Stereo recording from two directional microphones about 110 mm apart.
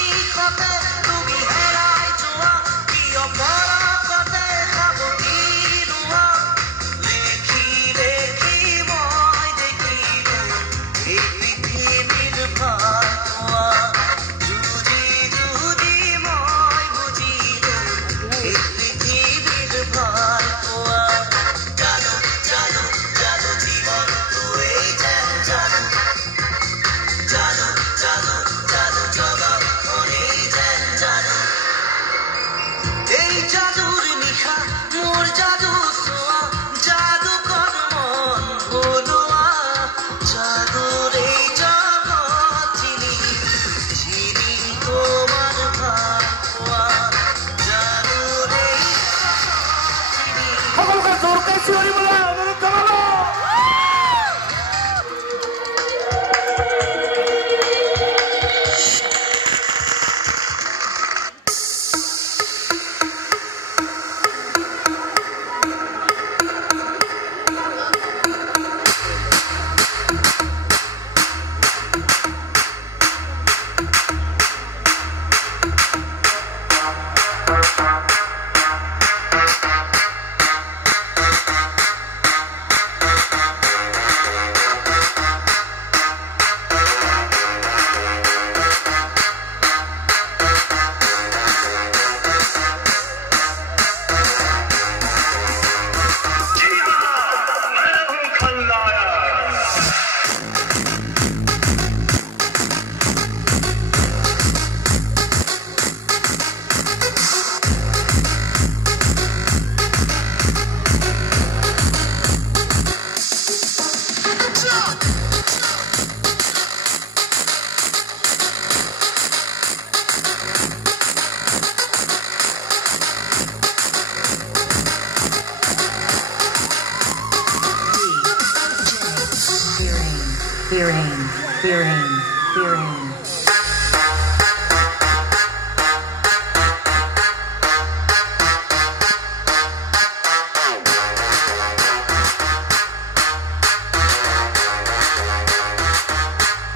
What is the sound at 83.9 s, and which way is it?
Music, 20° right (ahead or behind).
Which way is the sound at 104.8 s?
30° right (ahead or behind).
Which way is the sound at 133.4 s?
30° right (ahead or behind).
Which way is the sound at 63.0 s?
25° right (ahead or behind).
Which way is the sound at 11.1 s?
25° right (ahead or behind).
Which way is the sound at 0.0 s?
25° right (ahead or behind).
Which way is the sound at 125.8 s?
30° right (ahead or behind).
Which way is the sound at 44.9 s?
25° right (ahead or behind).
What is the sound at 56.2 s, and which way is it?
Music, 20° right (ahead or behind).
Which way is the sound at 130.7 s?
30° right (ahead or behind).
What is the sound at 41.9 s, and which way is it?
Music, 25° right (ahead or behind).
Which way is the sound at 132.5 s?
30° right (ahead or behind).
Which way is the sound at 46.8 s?
30° right (ahead or behind).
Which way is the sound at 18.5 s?
20° right (ahead or behind).